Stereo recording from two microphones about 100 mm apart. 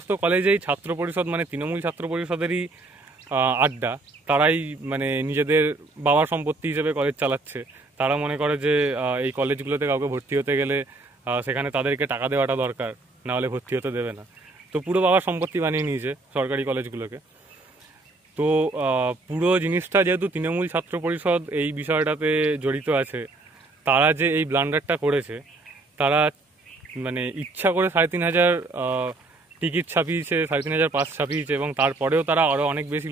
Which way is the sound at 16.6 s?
20° right (ahead or behind).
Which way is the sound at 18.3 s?
15° right (ahead or behind).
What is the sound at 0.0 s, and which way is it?
Speech, 20° right (ahead or behind).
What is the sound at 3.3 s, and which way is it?
Speech, 20° right (ahead or behind).